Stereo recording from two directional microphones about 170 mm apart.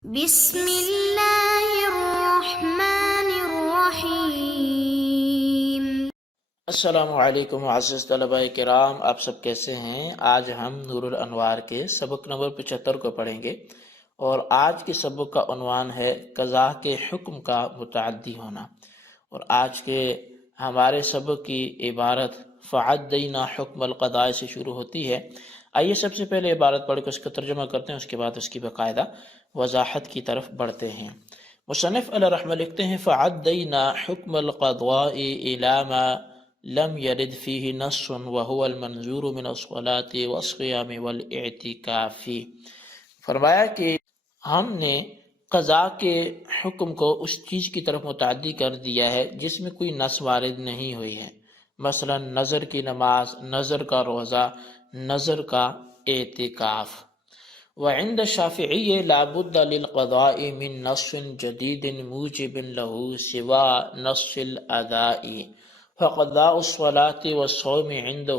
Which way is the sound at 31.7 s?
Centre (ahead or behind).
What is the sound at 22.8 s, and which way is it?
Speech, 10° left (ahead or behind).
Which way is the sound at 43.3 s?
15° left (ahead or behind).